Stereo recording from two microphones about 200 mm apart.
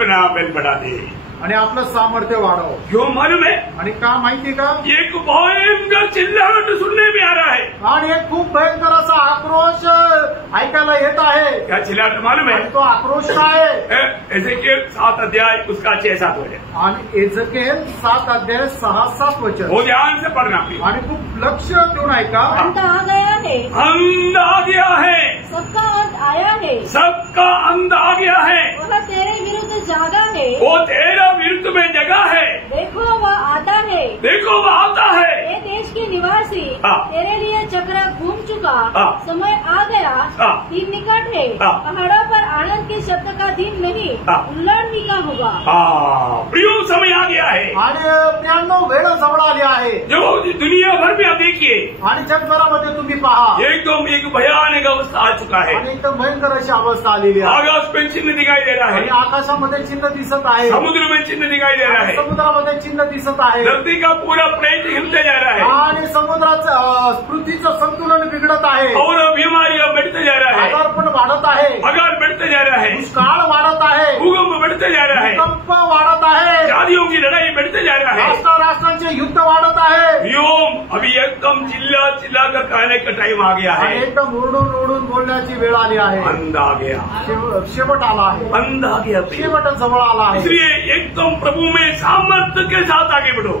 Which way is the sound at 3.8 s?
10° right (ahead or behind).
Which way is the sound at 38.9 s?
15° left (ahead or behind).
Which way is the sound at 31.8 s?
15° left (ahead or behind).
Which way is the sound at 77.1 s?
15° left (ahead or behind).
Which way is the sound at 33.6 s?
30° left (ahead or behind).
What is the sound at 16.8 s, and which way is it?
A man's voice, 10° right (ahead or behind).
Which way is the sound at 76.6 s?
10° left (ahead or behind).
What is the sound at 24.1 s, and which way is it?
Chant, 15° left (ahead or behind).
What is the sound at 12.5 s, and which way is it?
A man's voice, 15° right (ahead or behind).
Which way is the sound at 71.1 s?
10° right (ahead or behind).